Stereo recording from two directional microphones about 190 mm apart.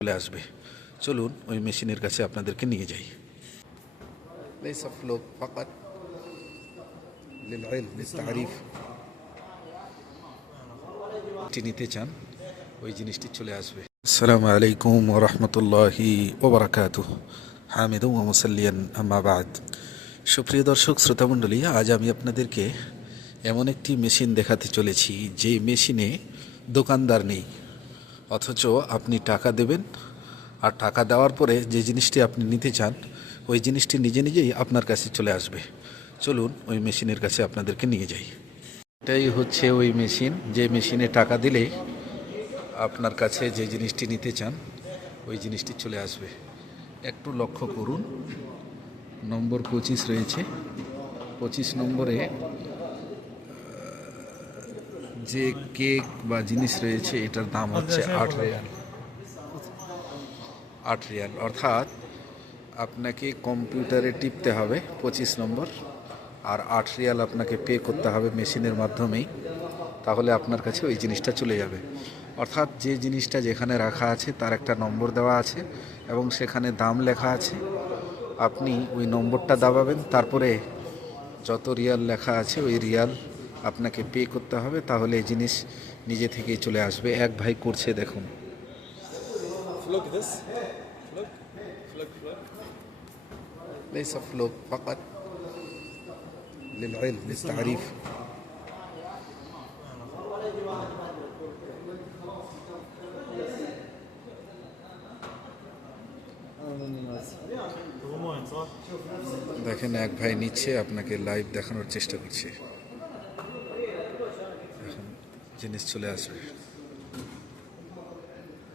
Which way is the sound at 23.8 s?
25° left (ahead or behind).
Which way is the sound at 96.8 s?
10° left (ahead or behind).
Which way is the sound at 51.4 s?
5° right (ahead or behind).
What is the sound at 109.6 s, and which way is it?
A man's voice, centre (ahead or behind).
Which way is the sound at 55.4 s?
10° right (ahead or behind).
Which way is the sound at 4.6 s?
5° left (ahead or behind).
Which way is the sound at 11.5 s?
Centre (ahead or behind).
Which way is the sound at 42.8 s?
5° left (ahead or behind).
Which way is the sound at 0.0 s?
5° left (ahead or behind).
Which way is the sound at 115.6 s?
5° right (ahead or behind).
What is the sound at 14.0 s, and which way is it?
Speech, 35° left (ahead or behind).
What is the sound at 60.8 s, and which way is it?
A man's voice, 5° left (ahead or behind).